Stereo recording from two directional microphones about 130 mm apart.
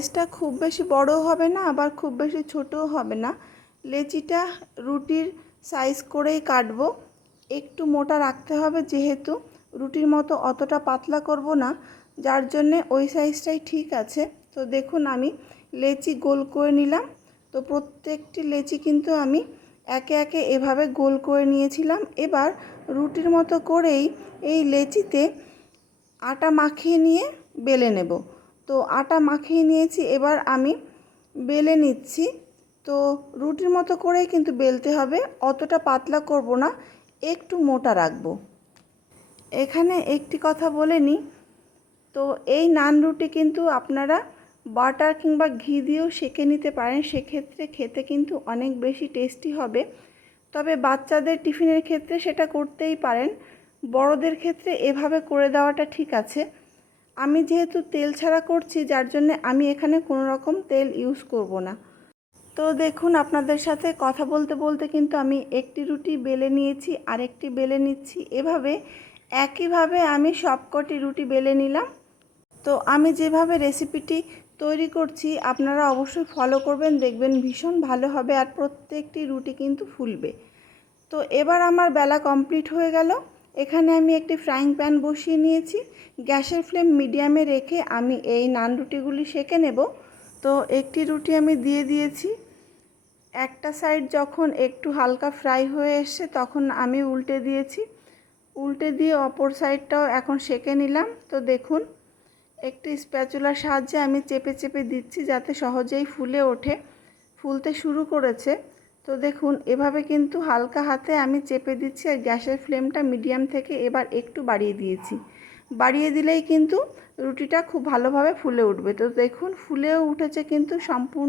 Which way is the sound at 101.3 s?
25° left (ahead or behind).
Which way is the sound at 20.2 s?
30° left (ahead or behind).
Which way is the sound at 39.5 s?
30° left (ahead or behind).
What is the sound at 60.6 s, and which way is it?
A woman's voice, 25° left (ahead or behind).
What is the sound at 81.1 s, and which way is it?
A woman's voice, 25° left (ahead or behind).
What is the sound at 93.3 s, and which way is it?
A woman's voice, 25° left (ahead or behind).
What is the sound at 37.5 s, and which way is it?
A woman's voice, 15° left (ahead or behind).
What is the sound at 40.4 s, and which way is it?
A woman's voice, 20° left (ahead or behind).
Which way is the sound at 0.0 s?
25° left (ahead or behind).